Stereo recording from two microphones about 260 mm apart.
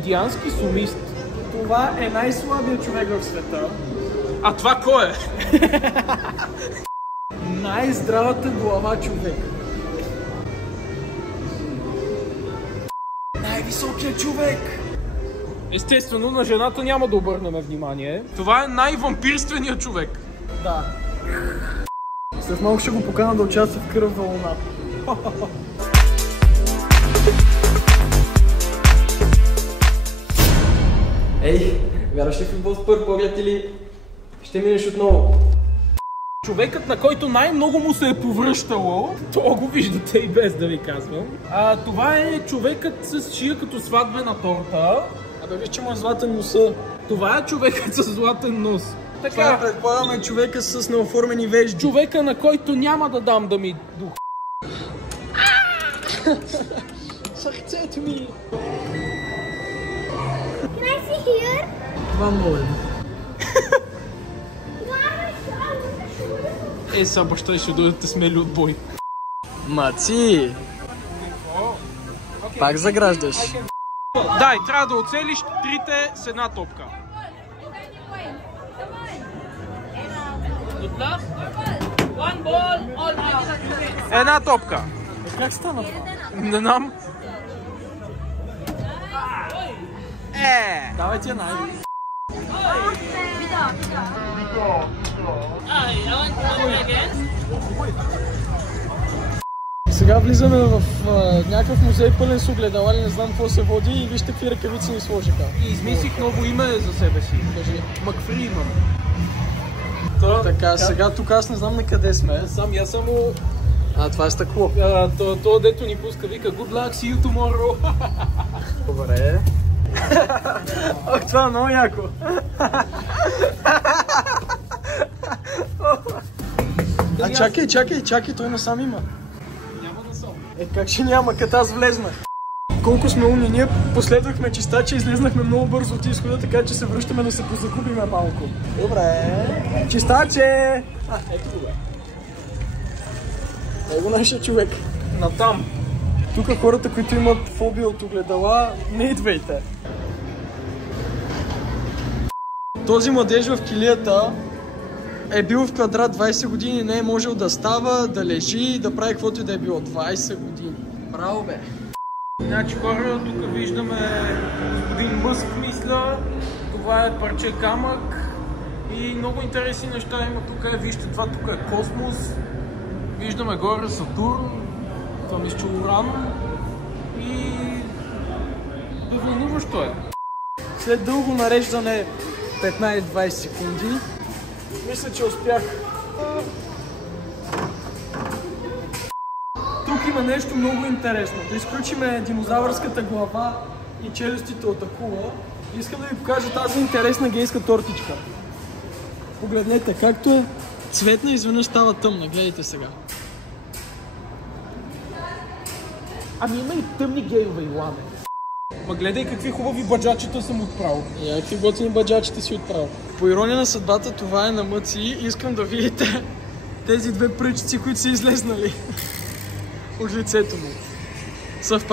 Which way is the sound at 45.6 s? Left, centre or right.
Centre.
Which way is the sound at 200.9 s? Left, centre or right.
Left.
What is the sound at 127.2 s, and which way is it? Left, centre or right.
Speech, left.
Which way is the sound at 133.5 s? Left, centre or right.
Centre.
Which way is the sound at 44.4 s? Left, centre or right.
Right.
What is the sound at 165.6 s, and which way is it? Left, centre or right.
Speech, centre.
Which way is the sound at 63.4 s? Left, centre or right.
Centre.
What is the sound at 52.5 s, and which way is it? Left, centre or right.
A man's voice, right.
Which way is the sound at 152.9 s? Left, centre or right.
Centre.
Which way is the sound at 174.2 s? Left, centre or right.
Centre.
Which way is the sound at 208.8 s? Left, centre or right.
Centre.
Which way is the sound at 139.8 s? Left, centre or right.
Centre.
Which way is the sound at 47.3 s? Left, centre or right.
Right.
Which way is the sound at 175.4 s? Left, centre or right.
Centre.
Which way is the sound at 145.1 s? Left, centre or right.
Centre.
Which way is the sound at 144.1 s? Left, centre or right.
Left.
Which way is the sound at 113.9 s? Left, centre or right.
Centre.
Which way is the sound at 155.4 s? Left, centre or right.
Centre.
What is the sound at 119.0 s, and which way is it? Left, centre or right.
Speech, centre.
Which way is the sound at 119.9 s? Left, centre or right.
Centre.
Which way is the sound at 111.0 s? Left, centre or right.
Centre.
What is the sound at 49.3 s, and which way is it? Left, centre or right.
A man's voice, centre.